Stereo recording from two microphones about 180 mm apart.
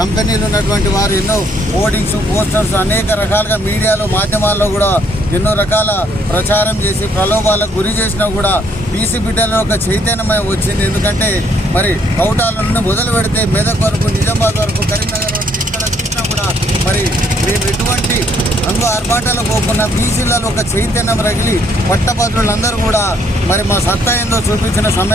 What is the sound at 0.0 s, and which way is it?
Speech, 20° left (ahead or behind).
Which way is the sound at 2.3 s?
10° left (ahead or behind).